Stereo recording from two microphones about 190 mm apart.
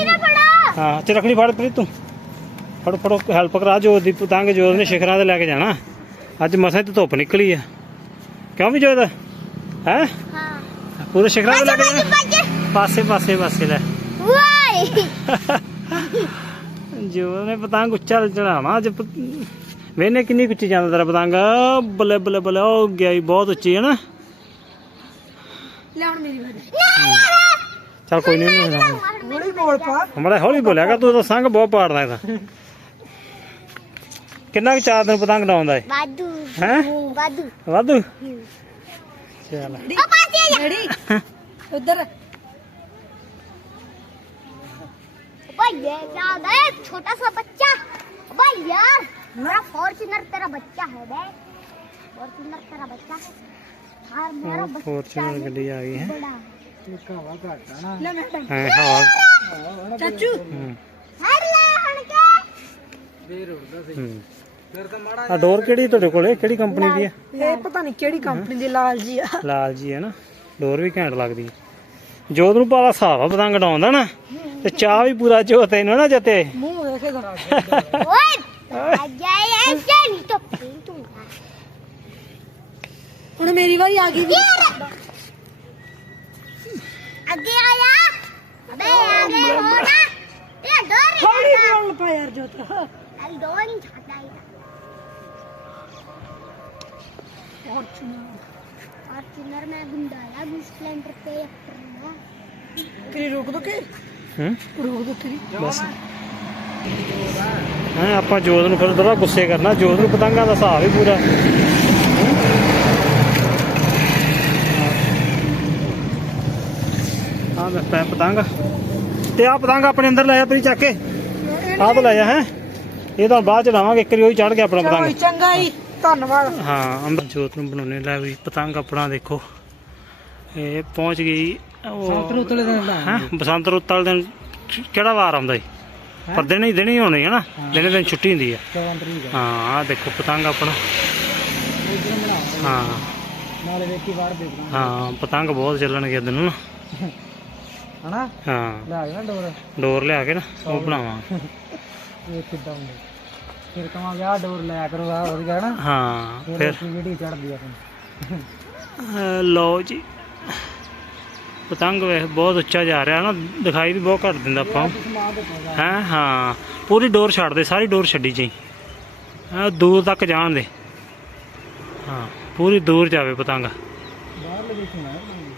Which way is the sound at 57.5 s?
50° left (ahead or behind).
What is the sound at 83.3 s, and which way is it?
A woman's voice, 35° right (ahead or behind).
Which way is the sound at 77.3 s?
Centre (ahead or behind).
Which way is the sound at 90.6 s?
55° right (ahead or behind).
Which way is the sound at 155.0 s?
5° left (ahead or behind).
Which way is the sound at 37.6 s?
5° right (ahead or behind).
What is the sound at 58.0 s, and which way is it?
Speech, 35° left (ahead or behind).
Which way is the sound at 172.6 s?
10° right (ahead or behind).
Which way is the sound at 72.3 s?
Centre (ahead or behind).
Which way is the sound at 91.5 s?
40° right (ahead or behind).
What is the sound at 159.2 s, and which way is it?
Speech, 5° right (ahead or behind).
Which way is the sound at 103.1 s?
40° right (ahead or behind).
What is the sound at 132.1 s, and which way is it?
Speech, 50° left (ahead or behind).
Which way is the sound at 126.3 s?
Centre (ahead or behind).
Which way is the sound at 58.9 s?
20° left (ahead or behind).